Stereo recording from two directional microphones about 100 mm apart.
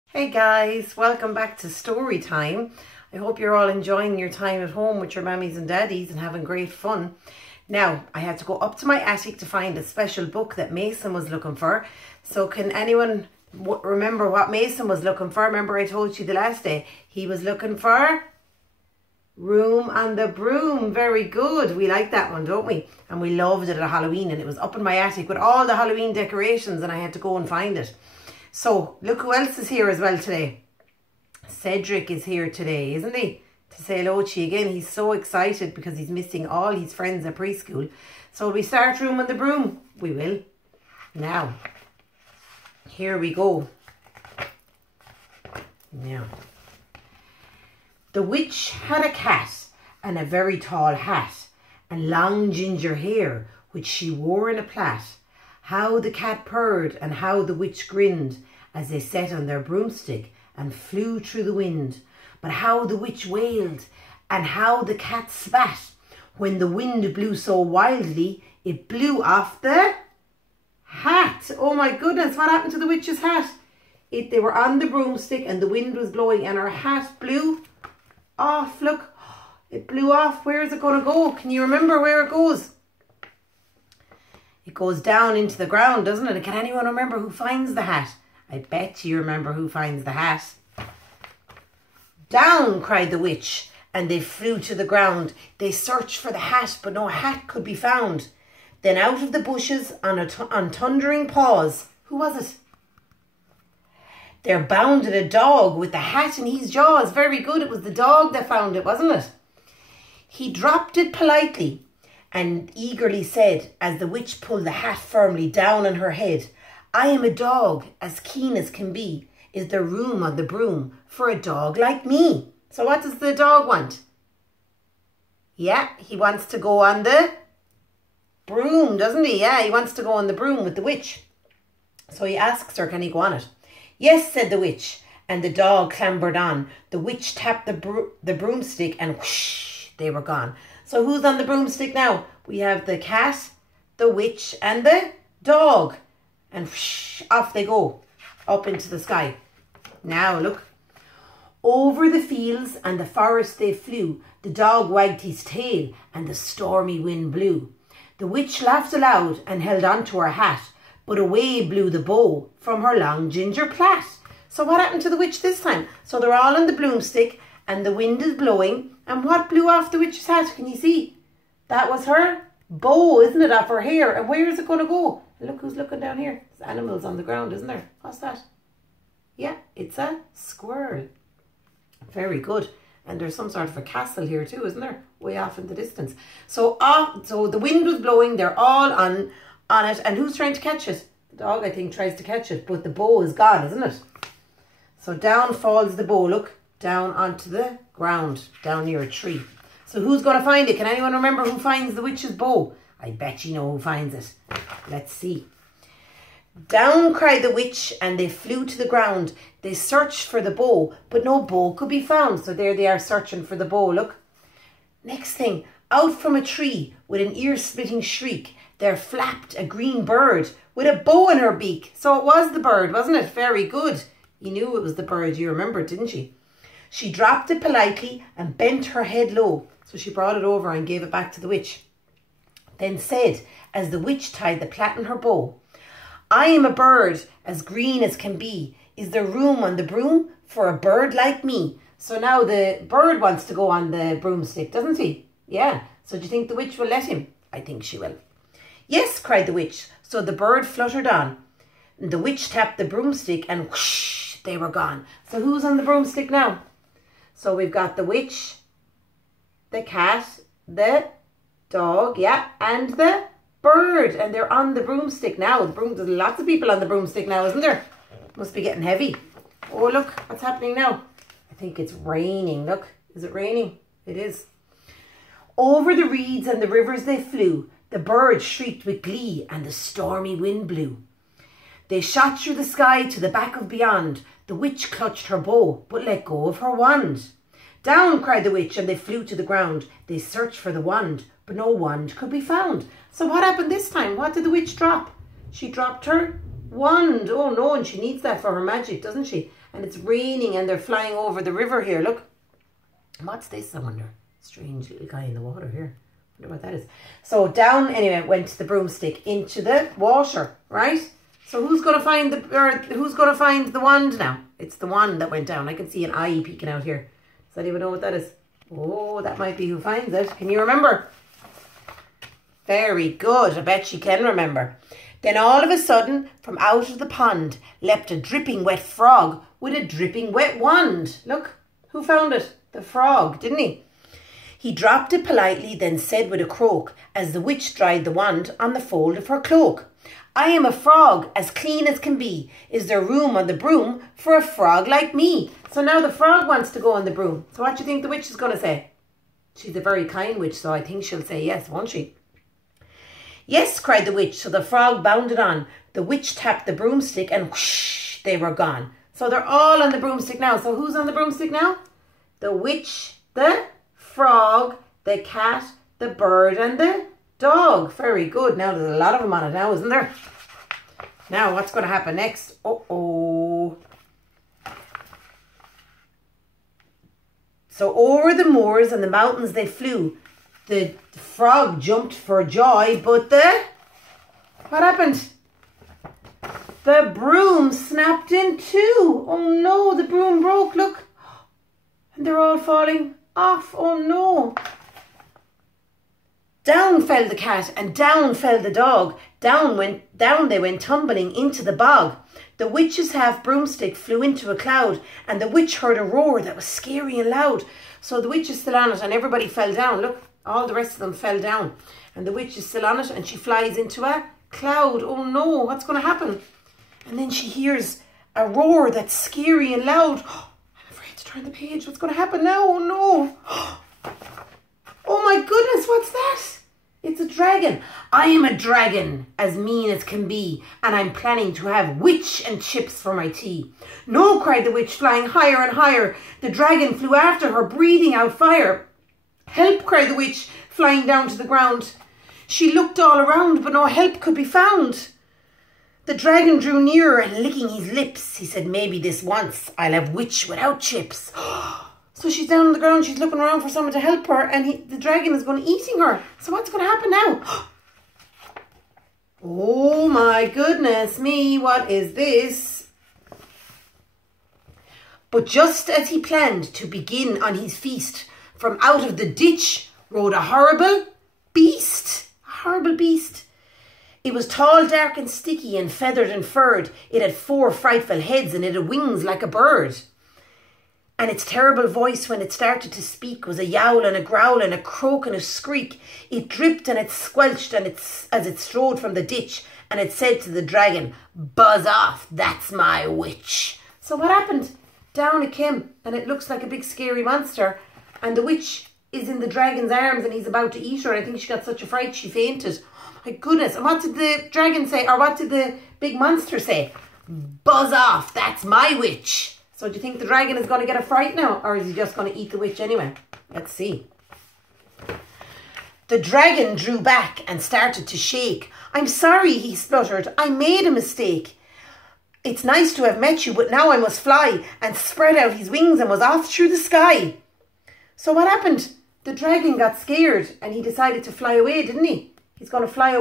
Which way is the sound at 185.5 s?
5° right (ahead or behind).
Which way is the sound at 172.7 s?
15° right (ahead or behind).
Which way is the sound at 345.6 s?
15° right (ahead or behind).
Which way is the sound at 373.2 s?
15° right (ahead or behind).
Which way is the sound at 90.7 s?
20° left (ahead or behind).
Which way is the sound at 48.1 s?
15° right (ahead or behind).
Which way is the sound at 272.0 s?
20° right (ahead or behind).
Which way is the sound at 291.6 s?
15° right (ahead or behind).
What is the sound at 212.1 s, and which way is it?
Speech, 20° right (ahead or behind).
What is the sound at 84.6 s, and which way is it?
Speech, 5° right (ahead or behind).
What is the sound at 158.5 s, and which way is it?
Speech, 10° right (ahead or behind).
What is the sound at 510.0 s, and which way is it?
Speech, 5° right (ahead or behind).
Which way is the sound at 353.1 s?
Centre (ahead or behind).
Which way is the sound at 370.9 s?
5° right (ahead or behind).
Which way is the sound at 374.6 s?
Centre (ahead or behind).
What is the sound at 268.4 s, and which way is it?
Speech, 5° right (ahead or behind).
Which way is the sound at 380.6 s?
5° right (ahead or behind).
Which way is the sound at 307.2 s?
5° right (ahead or behind).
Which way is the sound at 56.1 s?
10° right (ahead or behind).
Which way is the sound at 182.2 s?
5° right (ahead or behind).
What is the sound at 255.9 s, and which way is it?
Speech, 15° right (ahead or behind).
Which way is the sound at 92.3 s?
10° right (ahead or behind).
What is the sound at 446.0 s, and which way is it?
Speech, centre (ahead or behind).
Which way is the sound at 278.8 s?
10° right (ahead or behind).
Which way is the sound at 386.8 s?
15° right (ahead or behind).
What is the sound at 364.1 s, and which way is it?
Speech, centre (ahead or behind).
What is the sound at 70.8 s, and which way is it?
A woman's voice, 5° right (ahead or behind).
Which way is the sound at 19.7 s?
10° right (ahead or behind).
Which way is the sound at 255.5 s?
5° right (ahead or behind).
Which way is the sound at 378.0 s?
Centre (ahead or behind).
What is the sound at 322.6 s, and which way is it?
Speech, 5° right (ahead or behind).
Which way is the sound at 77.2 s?
15° right (ahead or behind).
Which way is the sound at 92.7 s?
5° right (ahead or behind).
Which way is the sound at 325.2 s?
Centre (ahead or behind).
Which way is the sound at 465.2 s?
Centre (ahead or behind).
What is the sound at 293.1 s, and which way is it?
A woman's voice, 5° right (ahead or behind).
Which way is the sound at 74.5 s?
15° right (ahead or behind).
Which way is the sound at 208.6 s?
Centre (ahead or behind).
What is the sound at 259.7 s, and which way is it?
Speech, 10° right (ahead or behind).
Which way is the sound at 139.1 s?
Centre (ahead or behind).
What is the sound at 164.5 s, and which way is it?
Speech, centre (ahead or behind).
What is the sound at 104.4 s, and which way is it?
Speech, centre (ahead or behind).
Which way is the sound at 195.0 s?
15° right (ahead or behind).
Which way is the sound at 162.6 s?
10° right (ahead or behind).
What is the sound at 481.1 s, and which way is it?
Speech, centre (ahead or behind).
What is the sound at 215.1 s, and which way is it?
A woman's voice, centre (ahead or behind).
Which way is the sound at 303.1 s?
Centre (ahead or behind).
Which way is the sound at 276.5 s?
10° right (ahead or behind).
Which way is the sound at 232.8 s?
Centre (ahead or behind).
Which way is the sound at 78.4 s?
10° right (ahead or behind).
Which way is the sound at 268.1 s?
15° left (ahead or behind).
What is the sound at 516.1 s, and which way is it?
Speech, 5° right (ahead or behind).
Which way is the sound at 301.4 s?
Centre (ahead or behind).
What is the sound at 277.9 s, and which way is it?
Speech, 10° right (ahead or behind).